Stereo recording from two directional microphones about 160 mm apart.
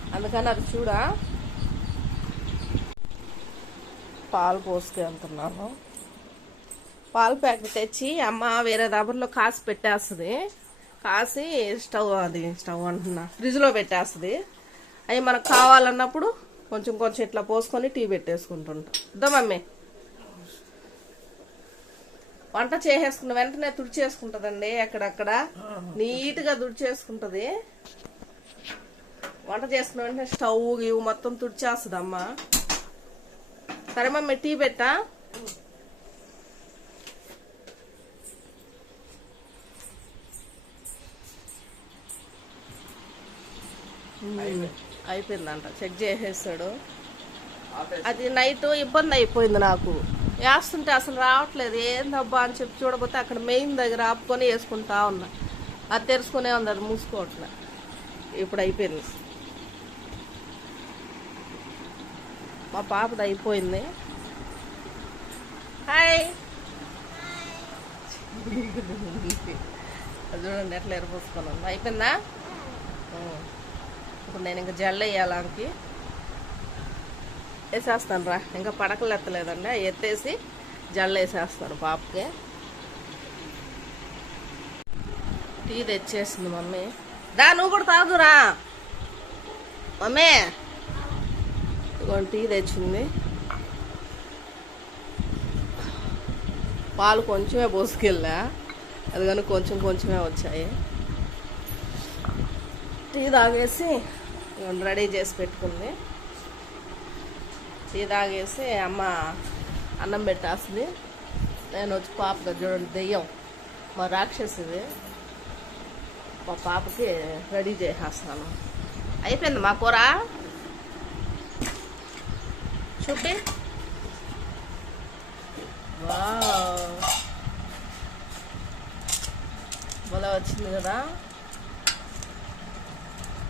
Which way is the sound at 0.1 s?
10° right (ahead or behind).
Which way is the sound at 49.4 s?
20° right (ahead or behind).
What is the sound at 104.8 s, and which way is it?
Speech, 5° left (ahead or behind).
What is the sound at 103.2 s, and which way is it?
A woman's voice, 30° left (ahead or behind).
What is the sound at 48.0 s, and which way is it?
A woman's voice, centre (ahead or behind).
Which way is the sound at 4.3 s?
5° left (ahead or behind).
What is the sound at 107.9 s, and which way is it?
Speech, centre (ahead or behind).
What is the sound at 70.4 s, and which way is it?
Speech, centre (ahead or behind).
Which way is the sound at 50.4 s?
Centre (ahead or behind).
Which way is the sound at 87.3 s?
5° right (ahead or behind).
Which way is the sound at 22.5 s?
Centre (ahead or behind).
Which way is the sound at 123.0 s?
Centre (ahead or behind).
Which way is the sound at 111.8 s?
5° right (ahead or behind).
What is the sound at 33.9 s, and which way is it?
A woman's voice, centre (ahead or behind).